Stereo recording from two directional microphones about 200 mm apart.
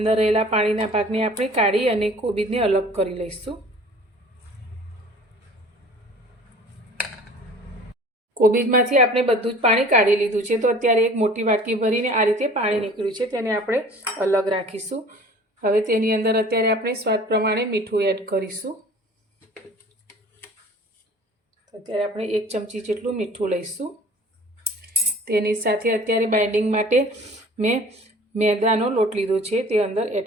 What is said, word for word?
અંદર રહેલા પાણીના ભાગને આપણે કાઢી અને કોબીજને અલગ કરી લઈશું। કોબીજમાંથી આપણે બધું જ પાણી કાઢી લીધું છે। તો અત્યારે એક મોટી વાટકી ભરીને આ રીતે પાણી નીકળ્યું છે, તેને આપણે અલગ રાખીશું। હવે તેની અંદર અત્યારે આપણે સ્વાદ પ્રમાણે મીઠું એડ કરીશું। તો અત્યારે આપણે એક ચમચી જેટલું મીઠું લઈશું। તેની સાથે અત્યારે બાઇન્ડિંગ માટે મેં મેદાનો લોટ લીધો છે, તે અંદર એડ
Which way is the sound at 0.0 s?
30° right (ahead or behind).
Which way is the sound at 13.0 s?
20° right (ahead or behind).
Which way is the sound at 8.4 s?
45° right (ahead or behind).